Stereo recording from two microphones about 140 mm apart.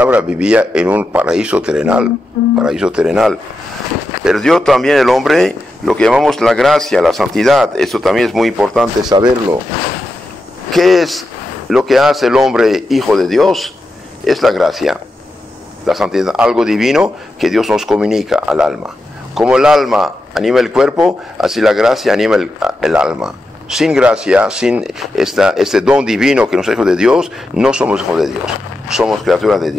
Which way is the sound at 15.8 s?
Centre (ahead or behind).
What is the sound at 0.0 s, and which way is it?
A man's voice, 10° right (ahead or behind).